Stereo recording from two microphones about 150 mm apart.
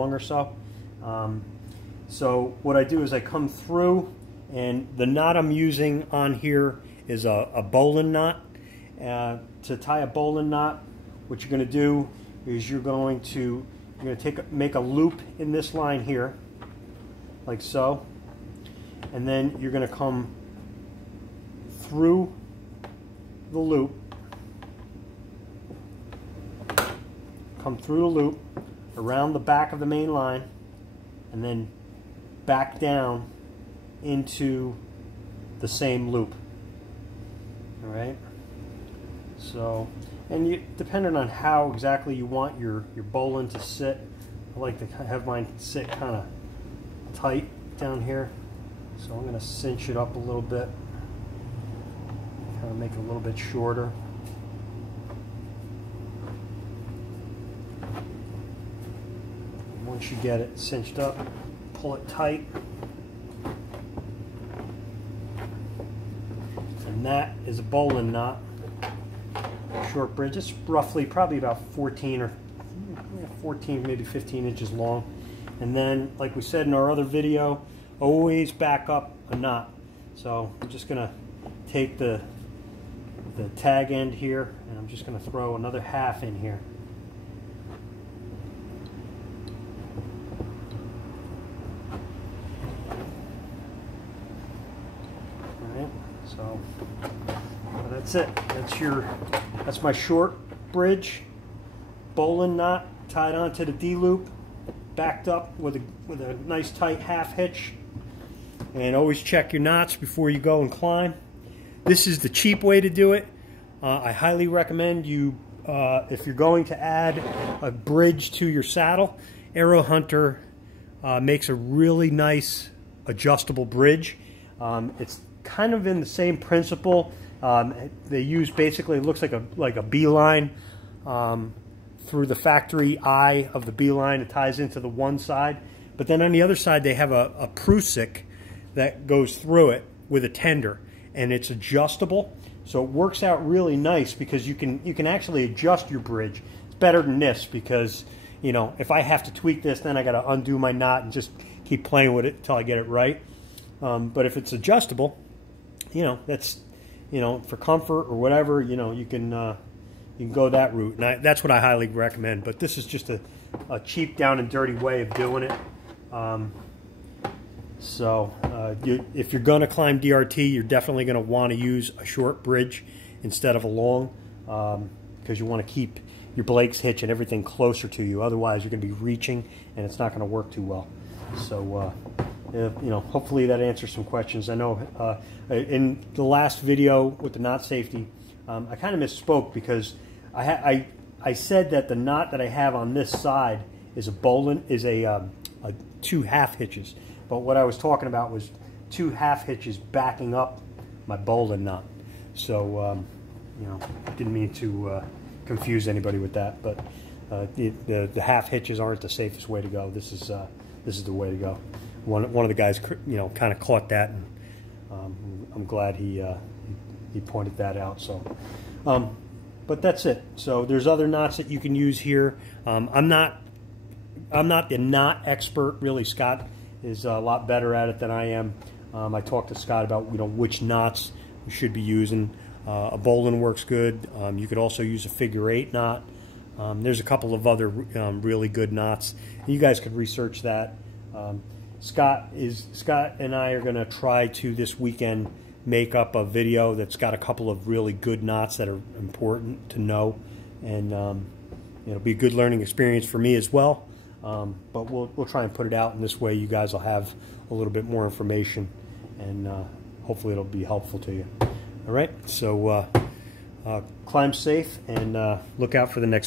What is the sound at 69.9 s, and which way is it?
Speech, 25° left (ahead or behind).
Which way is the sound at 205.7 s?
20° left (ahead or behind).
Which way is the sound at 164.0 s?
10° left (ahead or behind).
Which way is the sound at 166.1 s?
15° left (ahead or behind).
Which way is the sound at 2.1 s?
30° left (ahead or behind).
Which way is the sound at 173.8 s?
35° left (ahead or behind).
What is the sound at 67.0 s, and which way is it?
Speech, 35° left (ahead or behind).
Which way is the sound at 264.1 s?
30° left (ahead or behind).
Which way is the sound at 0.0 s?
30° left (ahead or behind).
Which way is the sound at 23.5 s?
25° left (ahead or behind).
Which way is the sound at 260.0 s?
45° left (ahead or behind).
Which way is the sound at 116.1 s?
25° left (ahead or behind).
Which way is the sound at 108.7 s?
55° left (ahead or behind).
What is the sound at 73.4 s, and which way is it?
Speech, 25° left (ahead or behind).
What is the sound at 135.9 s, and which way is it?
A man's voice, 50° left (ahead or behind).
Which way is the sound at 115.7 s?
55° left (ahead or behind).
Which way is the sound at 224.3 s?
45° left (ahead or behind).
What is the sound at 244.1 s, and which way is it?
Speech, 45° left (ahead or behind).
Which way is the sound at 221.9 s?
50° left (ahead or behind).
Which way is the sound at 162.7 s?
45° left (ahead or behind).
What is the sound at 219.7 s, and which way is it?
Speech, 40° left (ahead or behind).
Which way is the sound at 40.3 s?
30° left (ahead or behind).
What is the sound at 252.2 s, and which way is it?
Speech, 60° left (ahead or behind).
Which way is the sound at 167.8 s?
35° left (ahead or behind).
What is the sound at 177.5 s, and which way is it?
Speech, 35° left (ahead or behind).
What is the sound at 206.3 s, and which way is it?
Speech, 35° left (ahead or behind).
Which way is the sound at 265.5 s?
80° left.